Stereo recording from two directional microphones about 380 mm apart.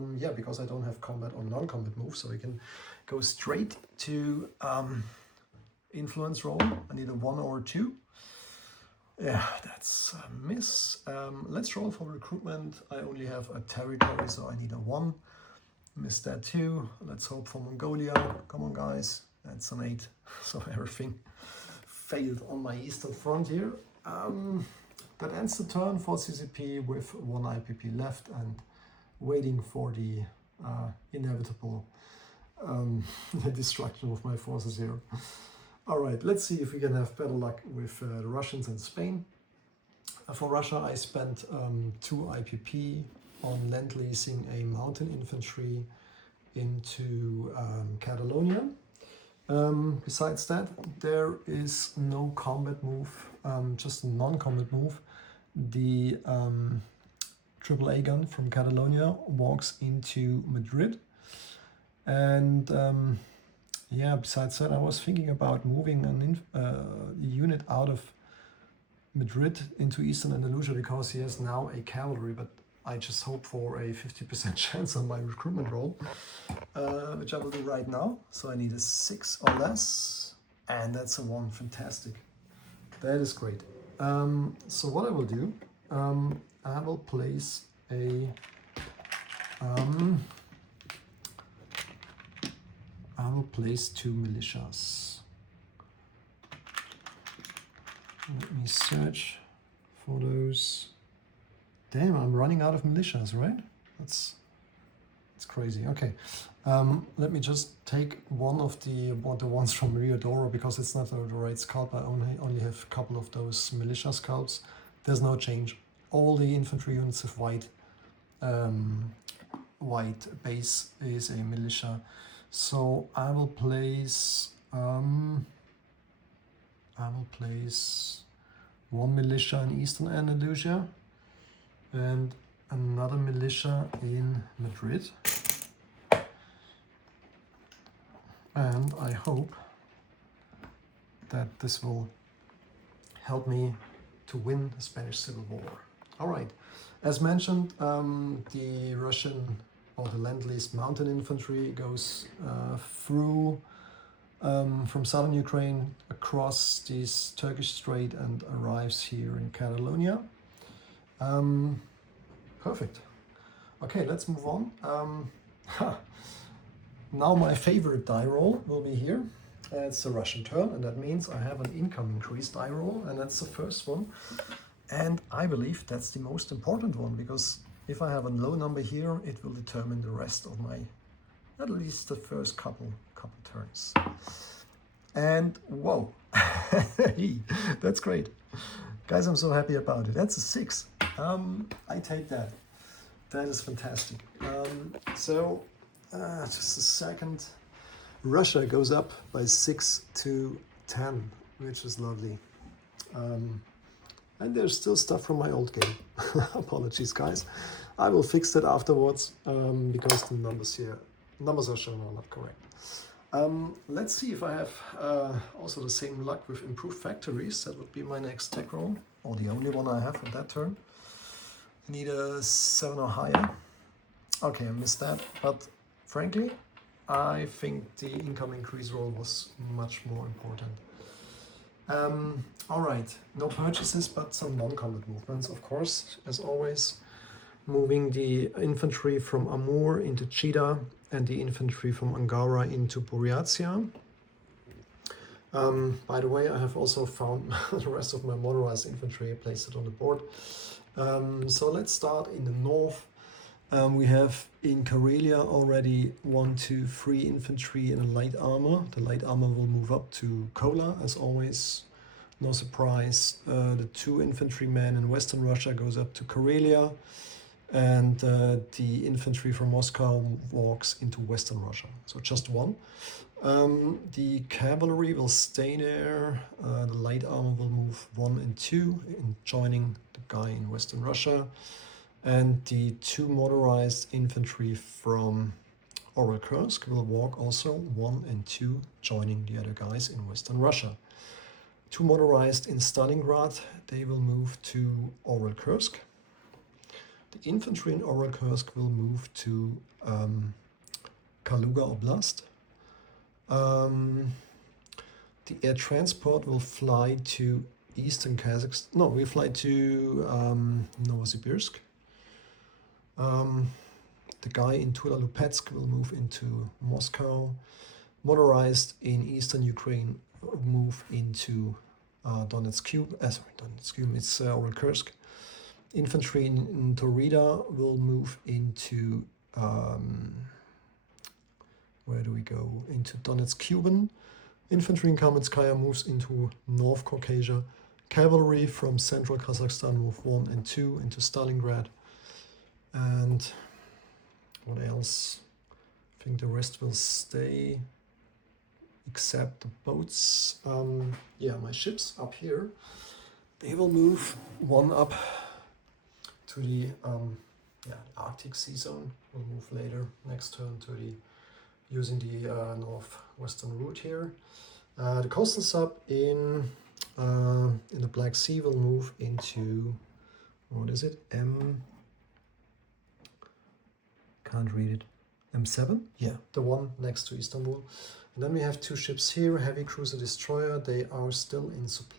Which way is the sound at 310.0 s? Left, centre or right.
Centre.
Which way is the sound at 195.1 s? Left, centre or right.
Centre.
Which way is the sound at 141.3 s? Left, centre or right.
Centre.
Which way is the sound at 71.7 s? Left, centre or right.
Centre.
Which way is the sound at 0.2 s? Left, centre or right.
Centre.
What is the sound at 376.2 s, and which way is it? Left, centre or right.
Speech, centre.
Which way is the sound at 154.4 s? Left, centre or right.
Centre.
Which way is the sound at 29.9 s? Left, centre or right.
Centre.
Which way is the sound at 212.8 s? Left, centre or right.
Centre.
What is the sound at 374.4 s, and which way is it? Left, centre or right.
Speech, right.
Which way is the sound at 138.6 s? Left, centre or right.
Centre.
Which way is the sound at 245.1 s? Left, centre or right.
Centre.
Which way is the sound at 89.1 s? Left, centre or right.
Centre.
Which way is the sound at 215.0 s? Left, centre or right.
Centre.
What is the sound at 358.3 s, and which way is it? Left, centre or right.
Speech, centre.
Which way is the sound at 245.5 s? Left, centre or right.
Centre.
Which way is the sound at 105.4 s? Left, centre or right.
Centre.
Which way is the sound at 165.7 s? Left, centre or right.
Centre.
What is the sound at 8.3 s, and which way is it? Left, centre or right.
Snort, centre.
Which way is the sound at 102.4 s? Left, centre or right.
Right.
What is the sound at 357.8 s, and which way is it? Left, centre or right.
Pig, centre.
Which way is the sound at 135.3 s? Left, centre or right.
Centre.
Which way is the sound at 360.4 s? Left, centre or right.
Centre.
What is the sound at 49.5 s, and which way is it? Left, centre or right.
Speech, centre.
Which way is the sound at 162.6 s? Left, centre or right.
Centre.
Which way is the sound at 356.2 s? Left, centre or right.
Centre.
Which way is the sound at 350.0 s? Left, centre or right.
Right.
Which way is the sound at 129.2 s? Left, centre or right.
Centre.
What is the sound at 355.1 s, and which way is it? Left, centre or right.
Speech, centre.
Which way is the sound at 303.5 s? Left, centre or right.
Centre.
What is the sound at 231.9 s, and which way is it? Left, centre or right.
Speech, centre.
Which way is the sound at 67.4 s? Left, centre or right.
Centre.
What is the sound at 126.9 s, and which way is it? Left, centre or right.
Speech, centre.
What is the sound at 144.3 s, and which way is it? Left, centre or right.
Speech, centre.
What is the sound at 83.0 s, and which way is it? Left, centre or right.
Speech, centre.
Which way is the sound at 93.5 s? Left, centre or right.
Centre.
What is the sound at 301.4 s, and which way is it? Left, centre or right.
Speech, centre.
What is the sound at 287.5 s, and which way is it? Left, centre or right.
Speech, centre.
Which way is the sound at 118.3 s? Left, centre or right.
Centre.